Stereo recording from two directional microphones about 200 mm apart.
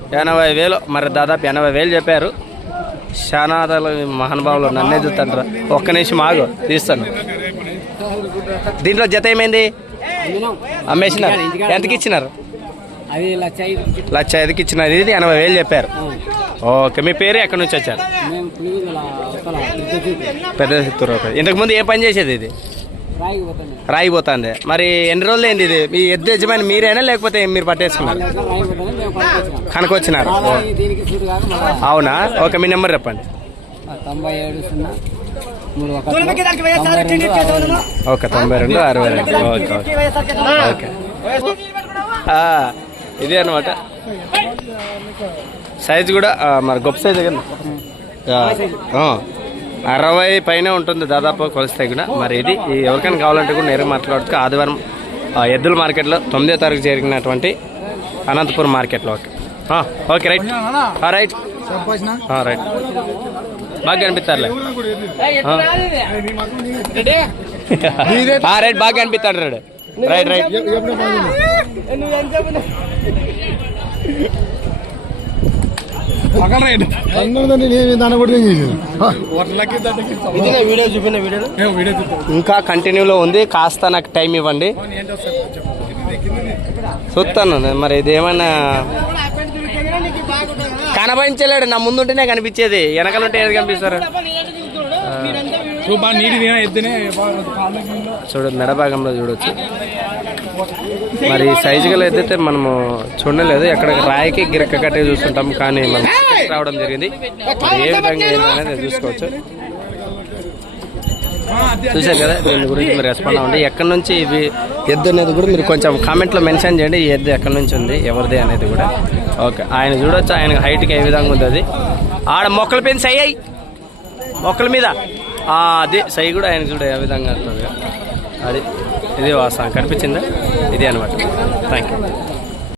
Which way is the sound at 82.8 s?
Centre (ahead or behind).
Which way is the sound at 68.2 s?
15° left (ahead or behind).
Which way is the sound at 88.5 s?
5° right (ahead or behind).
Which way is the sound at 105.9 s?
60° right (ahead or behind).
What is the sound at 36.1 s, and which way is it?
A man's voice, 50° right (ahead or behind).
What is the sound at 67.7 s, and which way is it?
Speech, 5° right (ahead or behind).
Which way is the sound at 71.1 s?
60° right (ahead or behind).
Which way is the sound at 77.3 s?
25° left (ahead or behind).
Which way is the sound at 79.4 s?
55° right (ahead or behind).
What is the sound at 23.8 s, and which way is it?
Speech, centre (ahead or behind).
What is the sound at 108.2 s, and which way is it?
Speech, 55° right (ahead or behind).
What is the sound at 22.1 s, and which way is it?
Speech, 5° right (ahead or behind).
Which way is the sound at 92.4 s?
Centre (ahead or behind).